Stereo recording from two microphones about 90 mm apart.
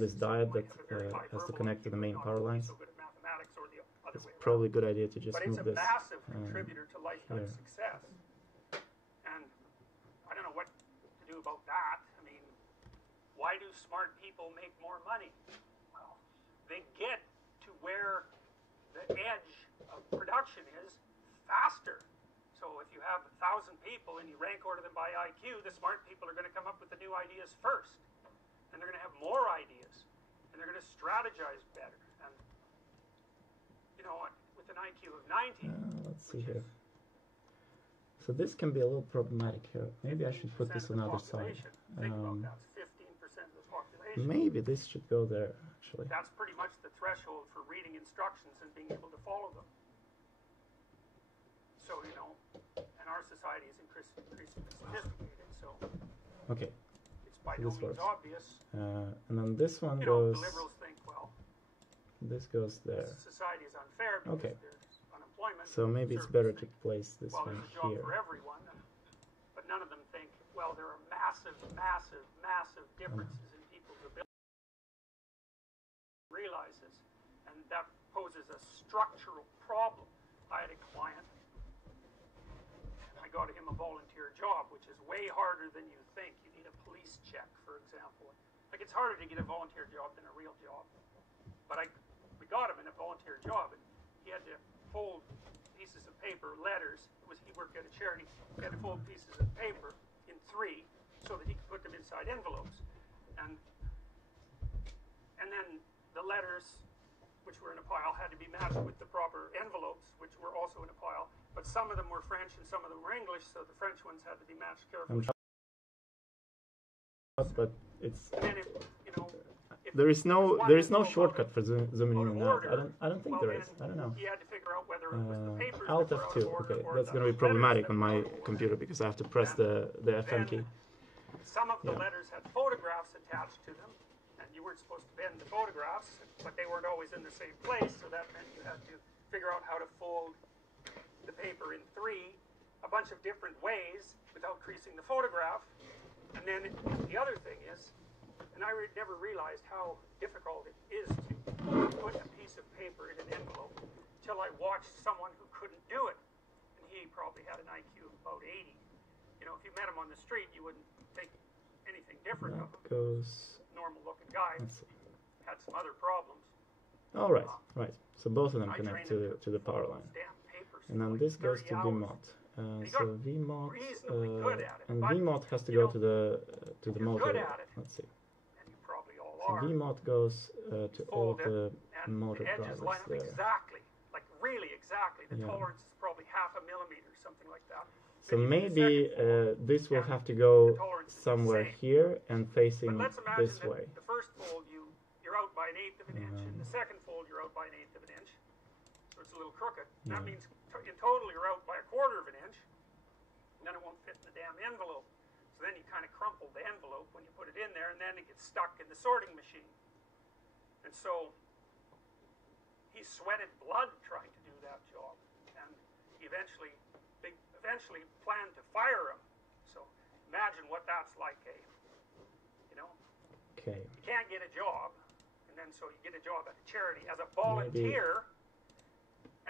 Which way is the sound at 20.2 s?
10° left (ahead or behind).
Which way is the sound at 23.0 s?
5° left (ahead or behind).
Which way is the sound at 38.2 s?
20° left (ahead or behind).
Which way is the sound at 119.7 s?
15° left (ahead or behind).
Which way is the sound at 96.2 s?
5° left (ahead or behind).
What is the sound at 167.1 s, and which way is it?
Speech, 20° left (ahead or behind).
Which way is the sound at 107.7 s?
10° left (ahead or behind).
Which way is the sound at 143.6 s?
5° right (ahead or behind).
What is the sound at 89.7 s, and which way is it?
Speech, 10° left (ahead or behind).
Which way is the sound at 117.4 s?
20° left (ahead or behind).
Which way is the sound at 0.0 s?
20° left (ahead or behind).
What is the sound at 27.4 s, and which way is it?
A man's voice, 15° left (ahead or behind).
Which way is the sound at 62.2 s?
25° left (ahead or behind).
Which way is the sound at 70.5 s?
15° left (ahead or behind).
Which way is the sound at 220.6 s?
10° left (ahead or behind).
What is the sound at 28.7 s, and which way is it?
Speech, 5° left (ahead or behind).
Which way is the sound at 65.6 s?
20° left (ahead or behind).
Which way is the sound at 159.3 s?
15° left (ahead or behind).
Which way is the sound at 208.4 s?
5° left (ahead or behind).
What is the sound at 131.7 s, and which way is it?
A man's voice, centre (ahead or behind).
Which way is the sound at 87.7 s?
5° left (ahead or behind).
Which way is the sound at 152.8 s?
5° left (ahead or behind).